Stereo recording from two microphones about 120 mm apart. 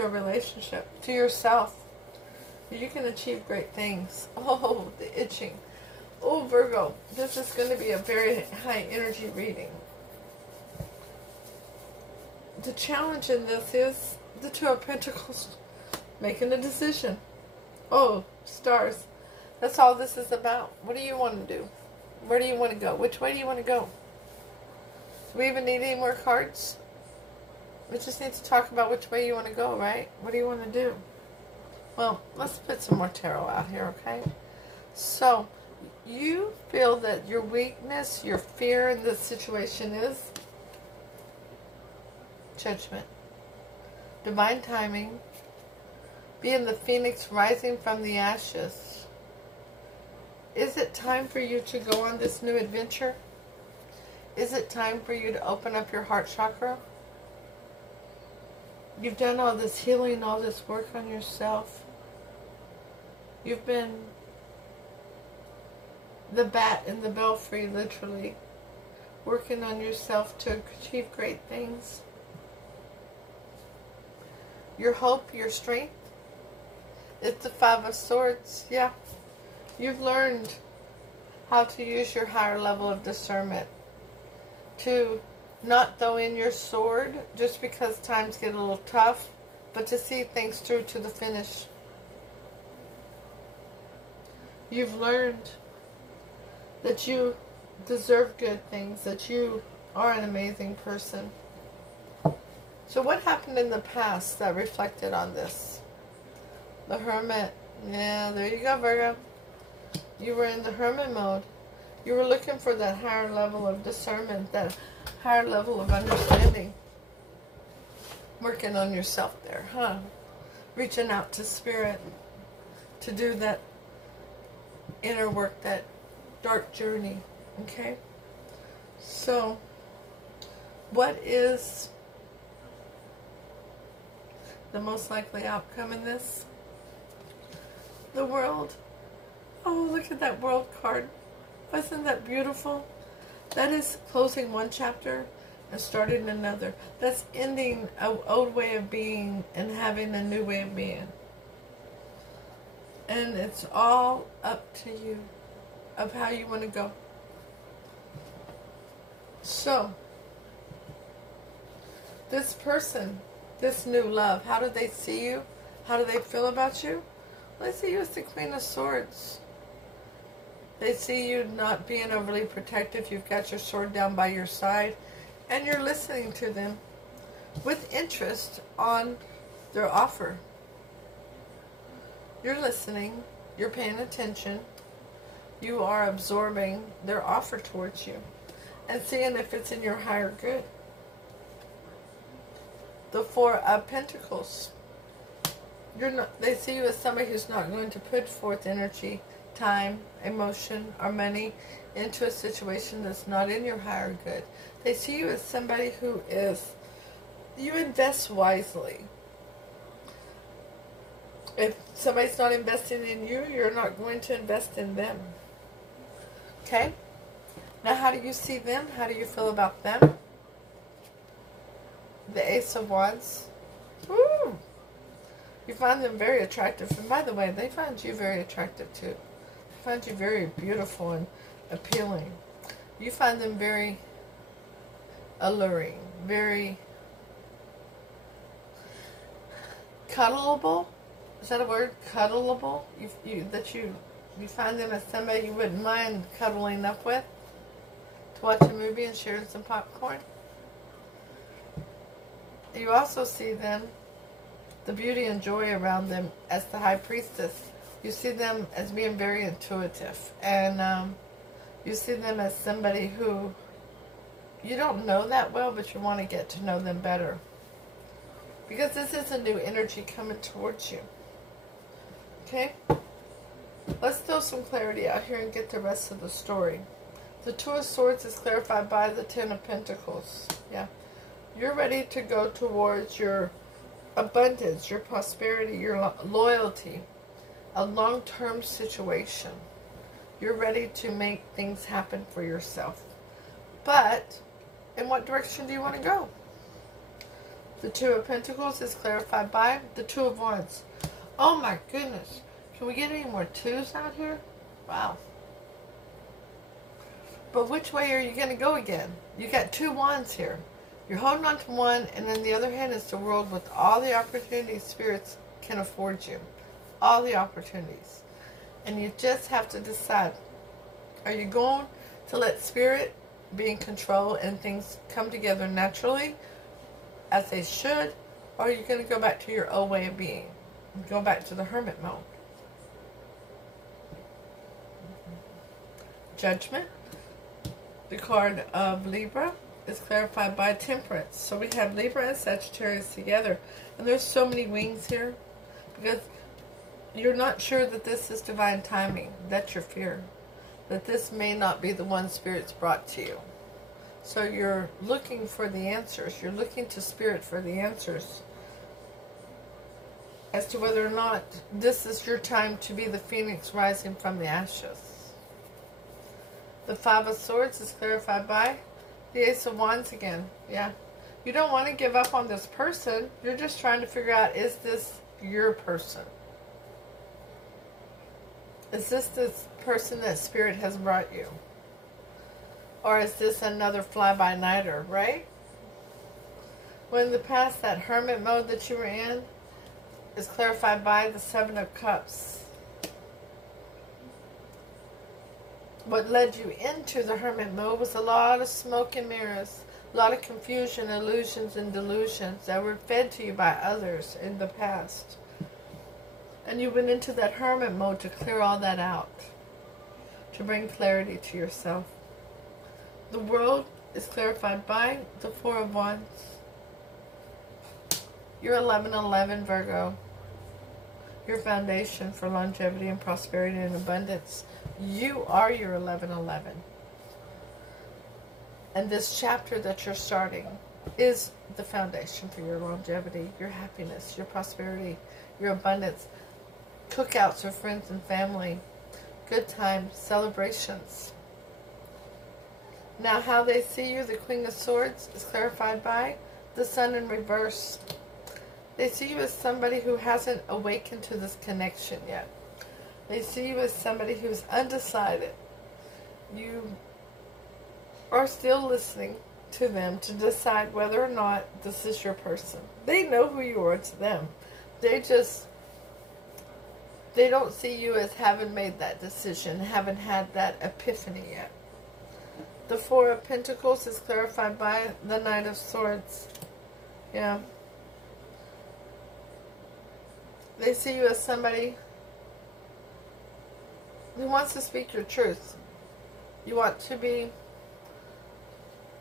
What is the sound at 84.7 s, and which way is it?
Speech, 25° left (ahead or behind).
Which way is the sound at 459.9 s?
30° left (ahead or behind).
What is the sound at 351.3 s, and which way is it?
A woman's voice, 30° left (ahead or behind).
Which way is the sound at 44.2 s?
25° left (ahead or behind).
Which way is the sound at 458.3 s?
25° left (ahead or behind).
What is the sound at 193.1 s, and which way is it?
A woman's voice, 30° left (ahead or behind).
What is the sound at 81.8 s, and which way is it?
Speech, 25° left (ahead or behind).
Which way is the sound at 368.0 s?
25° left (ahead or behind).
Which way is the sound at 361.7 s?
25° left (ahead or behind).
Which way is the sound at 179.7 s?
30° left (ahead or behind).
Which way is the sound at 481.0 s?
25° left (ahead or behind).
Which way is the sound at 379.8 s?
30° left (ahead or behind).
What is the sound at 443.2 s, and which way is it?
A woman's voice, 30° left (ahead or behind).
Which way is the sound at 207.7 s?
35° left (ahead or behind).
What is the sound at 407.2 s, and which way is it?
A woman's voice, 20° left (ahead or behind).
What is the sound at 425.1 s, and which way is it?
A woman's voice, 25° left (ahead or behind).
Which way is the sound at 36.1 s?
30° left (ahead or behind).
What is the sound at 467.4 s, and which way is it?
A woman's voice, 30° left (ahead or behind).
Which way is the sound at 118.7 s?
35° left (ahead or behind).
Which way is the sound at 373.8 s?
25° left (ahead or behind).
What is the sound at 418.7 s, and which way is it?
A woman's voice, 25° left (ahead or behind).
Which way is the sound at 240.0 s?
25° left (ahead or behind).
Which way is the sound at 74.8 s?
30° left (ahead or behind).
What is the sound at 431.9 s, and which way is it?
A woman's voice, 30° left (ahead or behind).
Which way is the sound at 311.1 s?
25° left (ahead or behind).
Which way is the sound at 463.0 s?
30° left (ahead or behind).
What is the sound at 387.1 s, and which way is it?
A woman's voice, 25° left (ahead or behind).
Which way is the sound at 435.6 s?
25° left (ahead or behind).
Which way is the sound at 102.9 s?
30° left (ahead or behind).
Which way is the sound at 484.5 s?
25° left (ahead or behind).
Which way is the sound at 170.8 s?
30° left (ahead or behind).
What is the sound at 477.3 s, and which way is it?
Speech, 30° left (ahead or behind).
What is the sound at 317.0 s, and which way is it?
A woman's voice, 30° left (ahead or behind).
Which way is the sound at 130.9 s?
25° left (ahead or behind).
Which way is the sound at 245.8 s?
25° left (ahead or behind).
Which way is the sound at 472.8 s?
25° left (ahead or behind).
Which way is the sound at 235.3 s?
30° left (ahead or behind).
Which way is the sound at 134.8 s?
20° left (ahead or behind).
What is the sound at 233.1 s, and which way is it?
Speech, 30° left (ahead or behind).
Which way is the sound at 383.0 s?
30° left (ahead or behind).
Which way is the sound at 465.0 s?
30° left (ahead or behind).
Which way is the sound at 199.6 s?
20° left (ahead or behind).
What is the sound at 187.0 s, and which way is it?
A woman's voice, 30° left (ahead or behind).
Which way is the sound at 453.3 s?
25° left (ahead or behind).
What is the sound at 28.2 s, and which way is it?
Speech, 25° left (ahead or behind).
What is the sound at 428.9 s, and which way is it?
A woman's voice, 35° left (ahead or behind).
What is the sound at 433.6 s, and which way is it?
A woman's voice, 20° left (ahead or behind).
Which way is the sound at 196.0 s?
30° left (ahead or behind).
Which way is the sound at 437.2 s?
25° left (ahead or behind).